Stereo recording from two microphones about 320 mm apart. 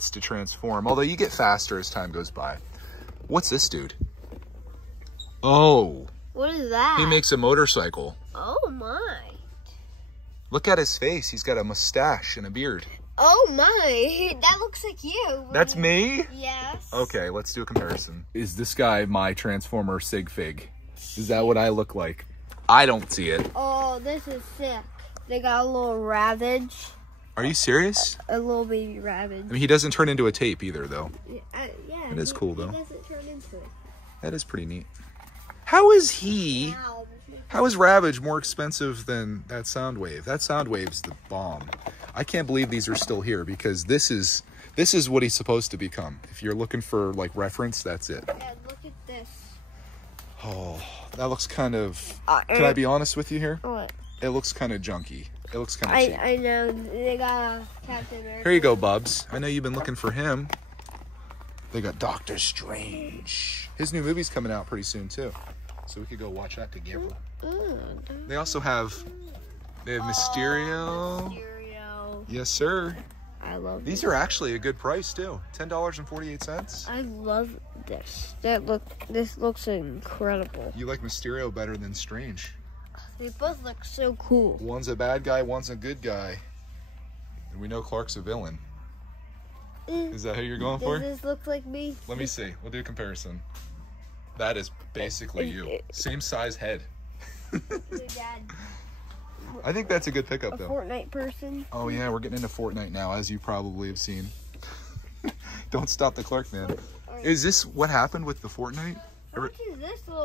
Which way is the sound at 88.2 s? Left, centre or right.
Centre.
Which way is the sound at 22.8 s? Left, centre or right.
Centre.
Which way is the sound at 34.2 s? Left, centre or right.
Centre.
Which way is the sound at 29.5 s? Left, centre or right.
Centre.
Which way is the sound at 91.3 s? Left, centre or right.
Centre.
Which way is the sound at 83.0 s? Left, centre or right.
Centre.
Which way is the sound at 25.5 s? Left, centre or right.
Centre.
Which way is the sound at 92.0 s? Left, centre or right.
Centre.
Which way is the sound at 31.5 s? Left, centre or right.
Right.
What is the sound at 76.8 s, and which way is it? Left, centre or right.
Speech, centre.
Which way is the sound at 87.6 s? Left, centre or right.
Centre.